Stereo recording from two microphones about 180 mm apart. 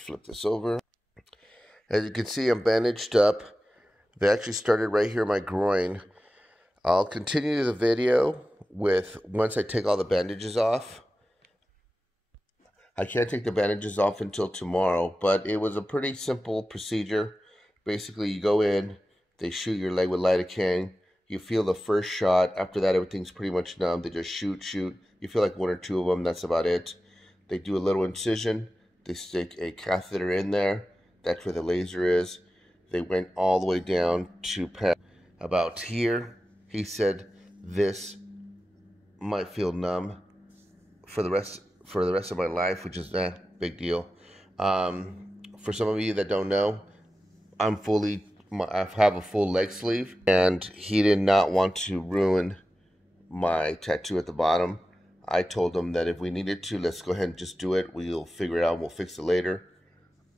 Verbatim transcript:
flip this over. As you can see, I'm bandaged up. They actually started right here in my groin. I'll continue the video with once I take all the bandages off. I can't take the bandages off until tomorrow, but it was a pretty simple procedure. Basically, you go in, they shoot your leg with lidocaine. You feel the first shot. After that, everything's pretty much numb. They just shoot, shoot. You feel like one or two of them. That's about it. They do a little incision. They stick a catheter in there. That's where the laser is. They went all the way down to about here. He said this might feel numb for the rest for the rest of my life, which is eh, big deal. Um, for some of you that don't know, I'm fully, I have a full leg sleeve, and he did not want to ruin my tattoo at the bottom. I told him that if we needed to, let's go ahead and just do it. We'll figure it out and we'll fix it later.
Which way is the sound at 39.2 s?
Centre (ahead or behind).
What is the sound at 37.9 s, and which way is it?
A man's voice, 40° right (ahead or behind).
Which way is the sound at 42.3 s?
Centre (ahead or behind).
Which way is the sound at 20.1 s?
Centre (ahead or behind).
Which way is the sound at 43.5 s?
5° right (ahead or behind).